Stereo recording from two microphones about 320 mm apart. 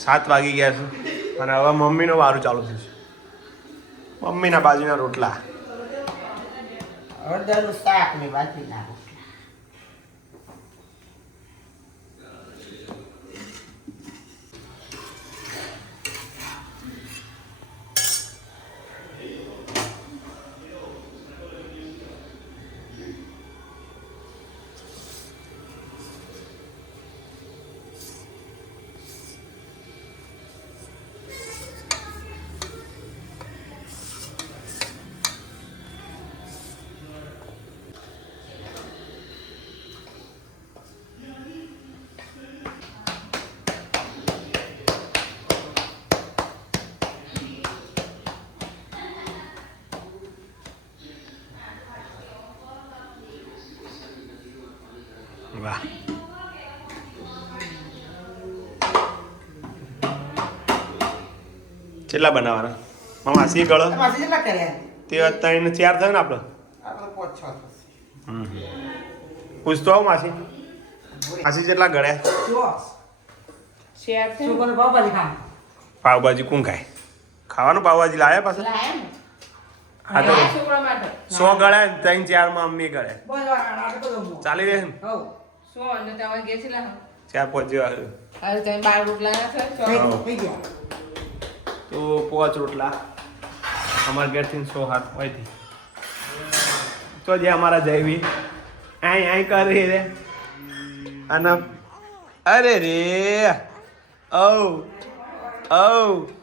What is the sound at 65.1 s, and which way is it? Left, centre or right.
A man's voice, centre.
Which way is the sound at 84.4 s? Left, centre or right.
Centre.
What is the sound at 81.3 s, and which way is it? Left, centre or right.
A man's voice, centre.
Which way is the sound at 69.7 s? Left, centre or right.
Centre.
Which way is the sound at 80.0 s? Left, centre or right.
Centre.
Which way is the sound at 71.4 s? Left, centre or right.
Centre.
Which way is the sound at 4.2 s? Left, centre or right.
Centre.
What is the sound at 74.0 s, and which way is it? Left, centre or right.
Speech, left.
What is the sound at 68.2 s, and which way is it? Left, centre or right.
Speech, centre.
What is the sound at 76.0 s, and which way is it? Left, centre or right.
A man's voice, centre.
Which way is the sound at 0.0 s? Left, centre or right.
Centre.